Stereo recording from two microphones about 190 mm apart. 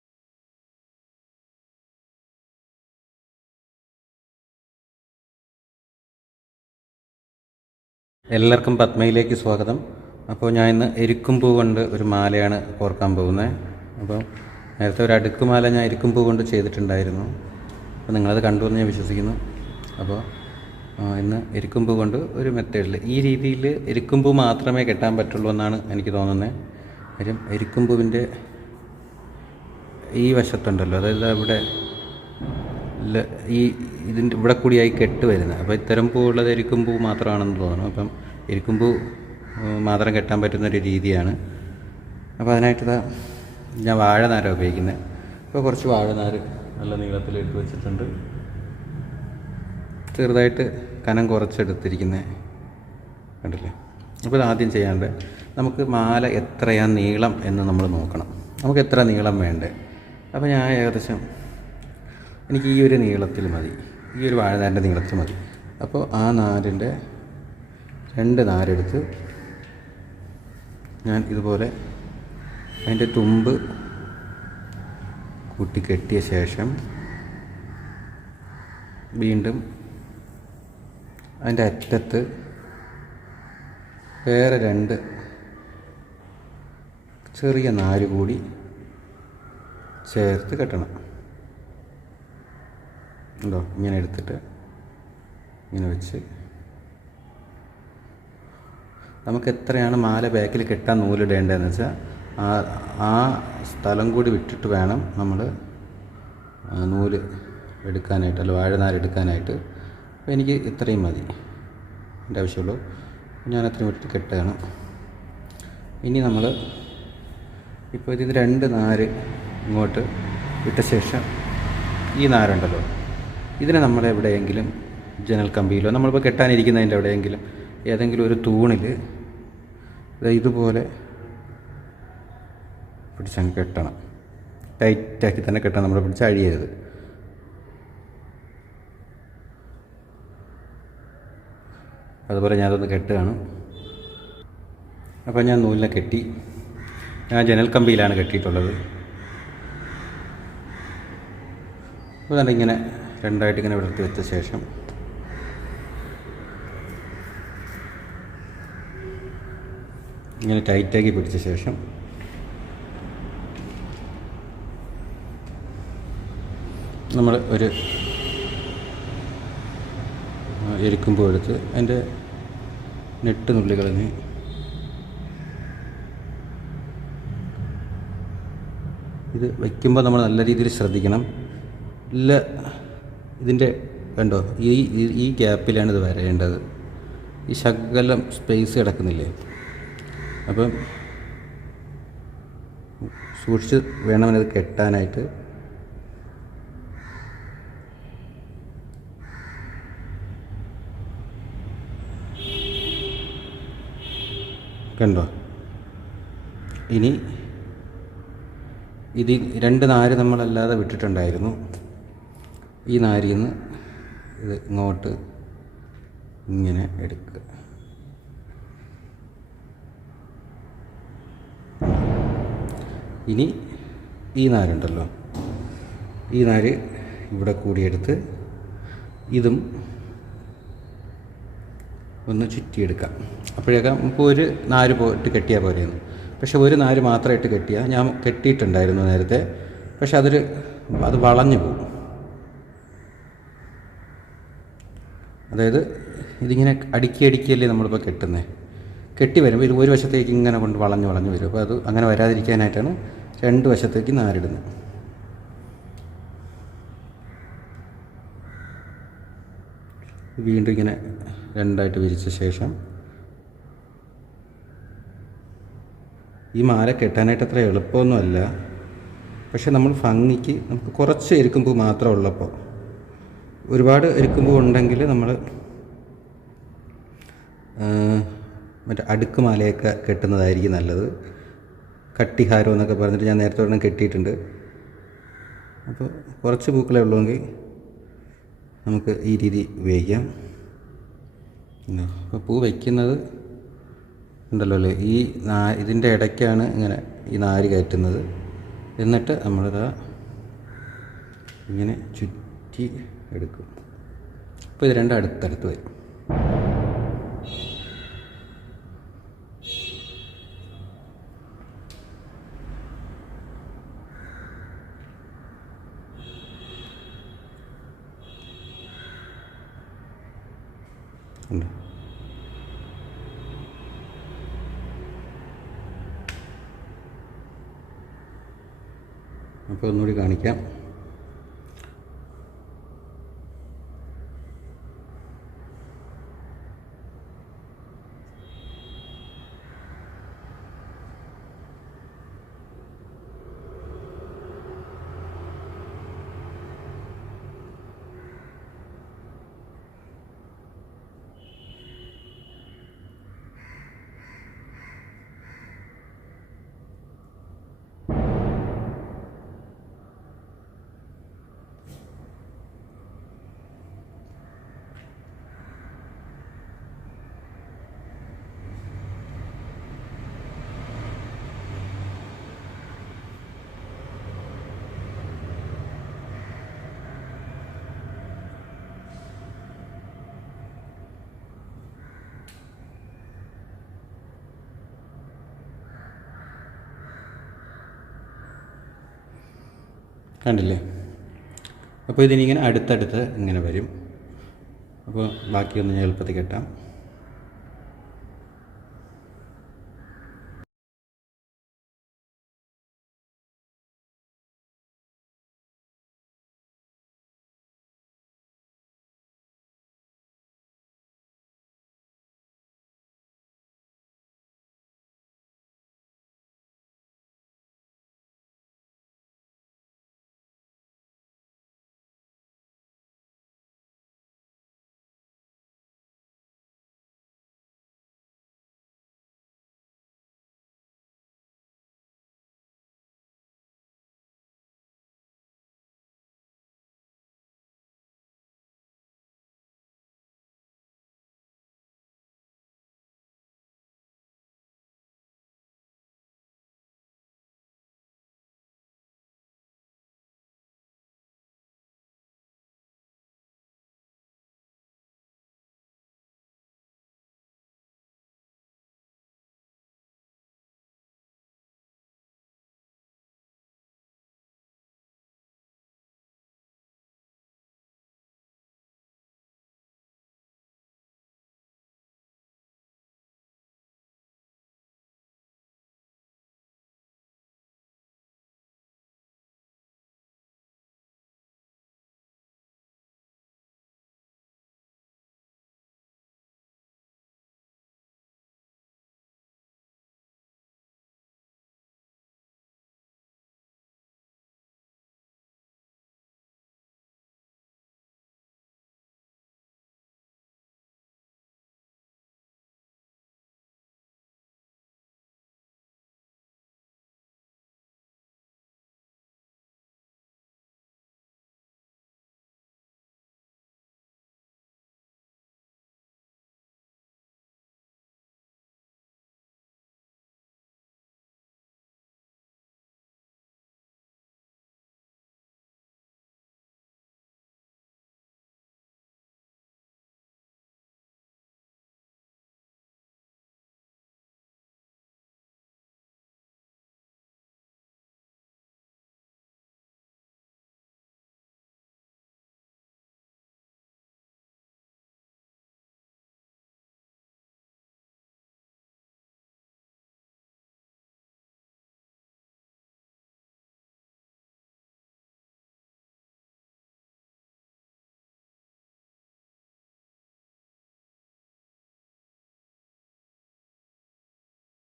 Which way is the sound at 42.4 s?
10° right (ahead or behind).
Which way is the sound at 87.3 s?
15° right (ahead or behind).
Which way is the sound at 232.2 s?
40° right (ahead or behind).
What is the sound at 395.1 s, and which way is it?
Speech, 45° right (ahead or behind).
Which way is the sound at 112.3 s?
25° right (ahead or behind).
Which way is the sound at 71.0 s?
15° right (ahead or behind).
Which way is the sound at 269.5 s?
40° right (ahead or behind).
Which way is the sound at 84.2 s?
20° right (ahead or behind).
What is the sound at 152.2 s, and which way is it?
A man's voice, 20° right (ahead or behind).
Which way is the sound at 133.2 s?
15° right (ahead or behind).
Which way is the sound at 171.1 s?
35° right (ahead or behind).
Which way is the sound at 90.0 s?
20° right (ahead or behind).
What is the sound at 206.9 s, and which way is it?
A man's voice, 35° right (ahead or behind).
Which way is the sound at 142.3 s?
10° right (ahead or behind).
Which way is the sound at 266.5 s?
40° right (ahead or behind).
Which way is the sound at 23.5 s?
5° right (ahead or behind).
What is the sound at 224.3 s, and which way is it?
Speech, 25° right (ahead or behind).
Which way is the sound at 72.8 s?
15° right (ahead or behind).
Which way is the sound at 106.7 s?
20° right (ahead or behind).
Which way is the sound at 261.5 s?
25° right (ahead or behind).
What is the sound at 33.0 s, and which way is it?
A man's voice, 10° right (ahead or behind).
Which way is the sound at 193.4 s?
25° right (ahead or behind).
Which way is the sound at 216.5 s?
30° right (ahead or behind).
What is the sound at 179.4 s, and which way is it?
A man's voice, 20° right (ahead or behind).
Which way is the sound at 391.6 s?
45° right (ahead or behind).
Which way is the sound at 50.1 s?
10° right (ahead or behind).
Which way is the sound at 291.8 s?
35° right (ahead or behind).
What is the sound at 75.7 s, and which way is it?
Speech, 15° right (ahead or behind).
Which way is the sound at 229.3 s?
45° right (ahead or behind).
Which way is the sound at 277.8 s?
45° right (ahead or behind).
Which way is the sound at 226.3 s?
45° right (ahead or behind).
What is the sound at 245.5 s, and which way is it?
A man's voice, 25° right (ahead or behind).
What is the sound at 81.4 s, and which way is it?
Speech, 15° right (ahead or behind).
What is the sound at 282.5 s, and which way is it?
A man's voice, 45° right (ahead or behind).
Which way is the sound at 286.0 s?
45° right (ahead or behind).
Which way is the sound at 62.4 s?
15° right (ahead or behind).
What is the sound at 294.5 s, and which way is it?
Speech, 20° right (ahead or behind).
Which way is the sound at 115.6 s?
25° right (ahead or behind).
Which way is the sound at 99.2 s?
15° right (ahead or behind).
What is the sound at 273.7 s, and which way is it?
A man's voice, 45° right (ahead or behind).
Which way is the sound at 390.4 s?
25° right (ahead or behind).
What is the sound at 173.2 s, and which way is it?
A man's voice, 40° right (ahead or behind).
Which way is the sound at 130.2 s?
15° right (ahead or behind).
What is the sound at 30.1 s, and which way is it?
A man's voice, 10° right (ahead or behind).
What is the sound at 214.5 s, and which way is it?
Speech, 30° right (ahead or behind).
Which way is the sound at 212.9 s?
25° right (ahead or behind).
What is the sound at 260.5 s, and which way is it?
A man's voice, 45° right (ahead or behind).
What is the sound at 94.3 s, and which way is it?
A man's voice, 10° right (ahead or behind).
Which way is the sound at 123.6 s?
10° right (ahead or behind).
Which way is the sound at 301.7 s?
40° right (ahead or behind).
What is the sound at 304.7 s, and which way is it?
Speech, 25° right (ahead or behind).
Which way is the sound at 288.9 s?
45° right (ahead or behind).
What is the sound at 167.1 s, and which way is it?
A man's voice, 25° right (ahead or behind).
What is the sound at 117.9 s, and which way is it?
A man's voice, 10° right (ahead or behind).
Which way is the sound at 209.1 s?
25° right (ahead or behind).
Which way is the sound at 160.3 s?
30° right (ahead or behind).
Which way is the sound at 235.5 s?
25° right (ahead or behind).